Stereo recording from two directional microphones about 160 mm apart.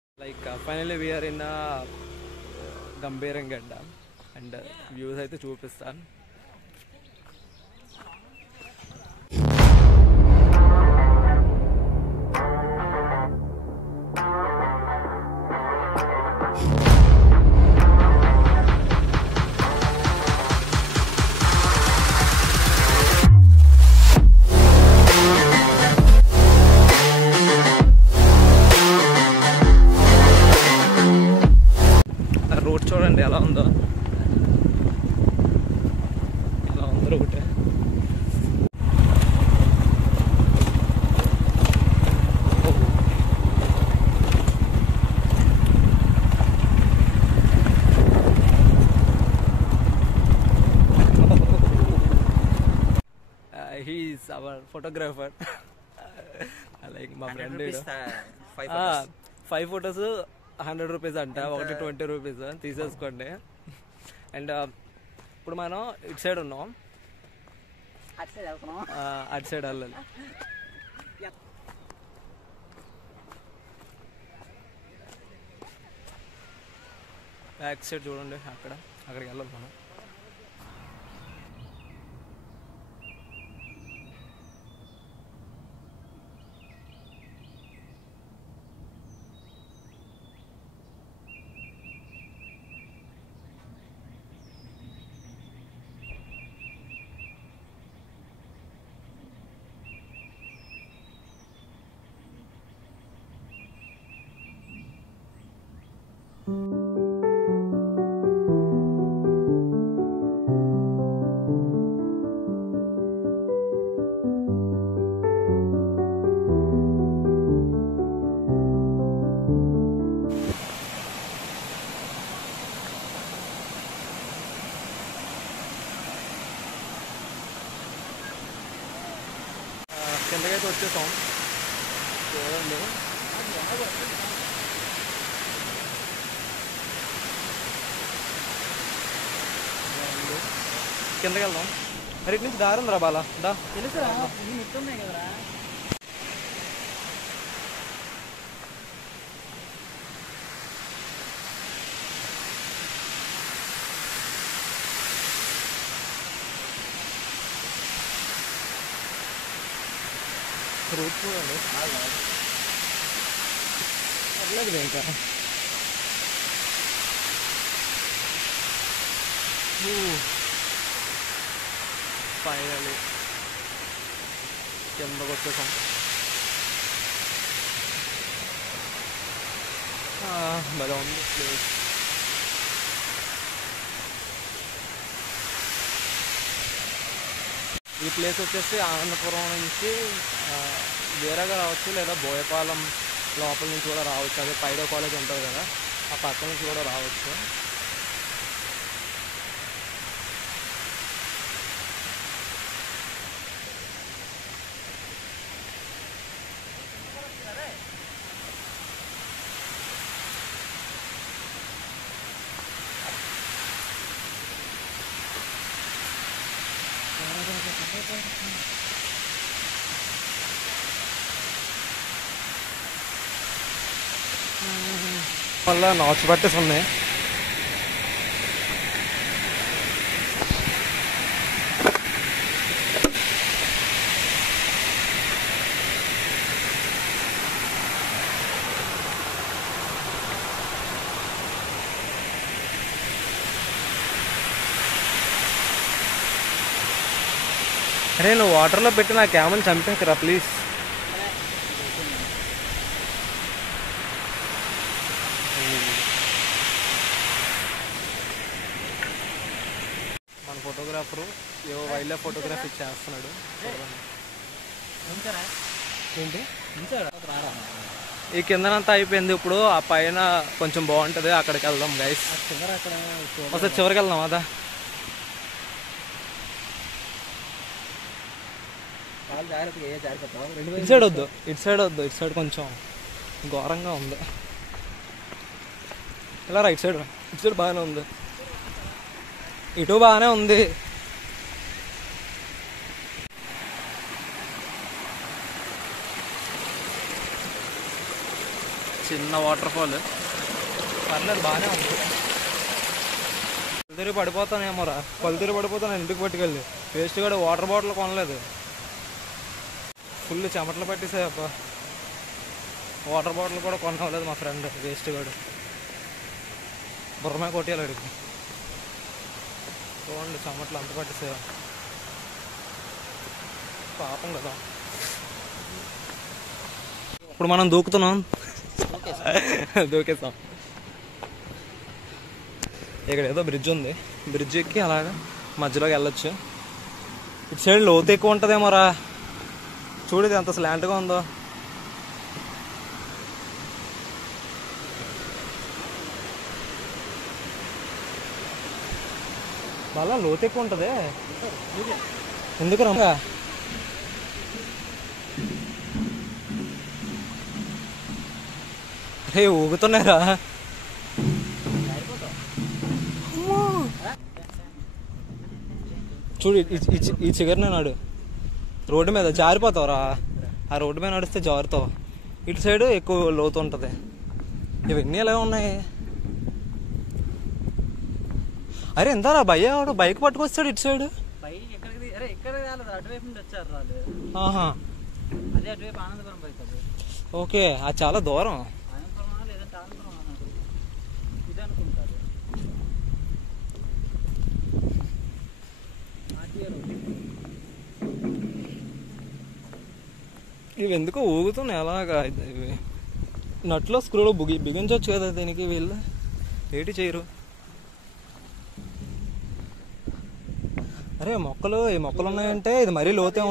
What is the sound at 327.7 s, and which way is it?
Speech, 15° right (ahead or behind).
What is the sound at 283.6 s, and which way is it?
Speech, 30° right (ahead or behind).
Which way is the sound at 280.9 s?
45° right (ahead or behind).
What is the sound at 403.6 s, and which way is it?
Speech, 35° right (ahead or behind).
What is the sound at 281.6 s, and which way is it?
Speech, 30° right (ahead or behind).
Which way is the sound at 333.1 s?
5° right (ahead or behind).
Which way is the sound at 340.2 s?
10° left (ahead or behind).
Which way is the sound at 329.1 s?
5° right (ahead or behind).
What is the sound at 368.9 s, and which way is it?
Speech, 25° right (ahead or behind).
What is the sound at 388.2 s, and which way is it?
A man's voice, 10° right (ahead or behind).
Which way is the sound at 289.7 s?
30° right (ahead or behind).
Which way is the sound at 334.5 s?
25° right (ahead or behind).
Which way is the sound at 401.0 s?
15° right (ahead or behind).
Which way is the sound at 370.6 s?
5° right (ahead or behind).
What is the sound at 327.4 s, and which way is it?
Speech, centre (ahead or behind).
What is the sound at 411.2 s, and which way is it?
Speech, 45° right (ahead or behind).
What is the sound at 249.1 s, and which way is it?
Speech, 5° right (ahead or behind).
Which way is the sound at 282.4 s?
45° right (ahead or behind).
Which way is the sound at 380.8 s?
30° right (ahead or behind).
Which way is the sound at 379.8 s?
10° left (ahead or behind).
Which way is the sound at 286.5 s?
20° right (ahead or behind).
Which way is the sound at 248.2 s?
Centre (ahead or behind).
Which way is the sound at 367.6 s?
40° right (ahead or behind).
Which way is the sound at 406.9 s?
Centre (ahead or behind).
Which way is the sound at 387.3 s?
35° right (ahead or behind).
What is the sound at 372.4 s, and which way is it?
A man's voice, centre (ahead or behind).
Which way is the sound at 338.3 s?
5° right (ahead or behind).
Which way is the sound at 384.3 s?
40° right (ahead or behind).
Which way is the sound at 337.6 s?
25° right (ahead or behind).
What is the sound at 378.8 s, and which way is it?
A man's voice, 25° right (ahead or behind).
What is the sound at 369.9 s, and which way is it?
A man's voice, 15° right (ahead or behind).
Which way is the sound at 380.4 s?
10° right (ahead or behind).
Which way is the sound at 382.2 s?
20° left (ahead or behind).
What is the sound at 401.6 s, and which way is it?
Speech, centre (ahead or behind).